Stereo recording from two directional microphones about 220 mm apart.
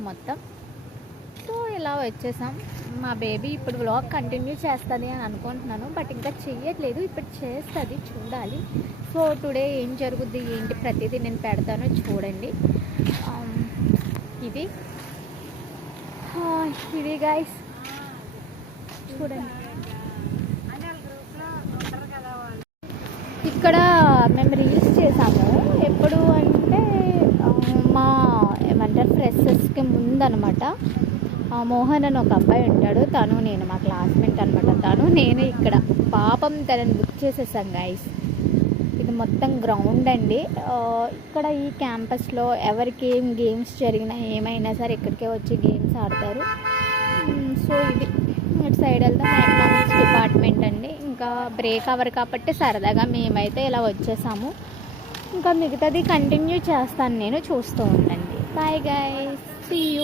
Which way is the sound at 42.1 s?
10° right (ahead or behind).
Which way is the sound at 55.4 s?
10° left (ahead or behind).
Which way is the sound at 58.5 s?
5° right (ahead or behind).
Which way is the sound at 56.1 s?
5° right (ahead or behind).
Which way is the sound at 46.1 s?
65° right (ahead or behind).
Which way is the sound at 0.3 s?
5° right (ahead or behind).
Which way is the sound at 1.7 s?
Centre (ahead or behind).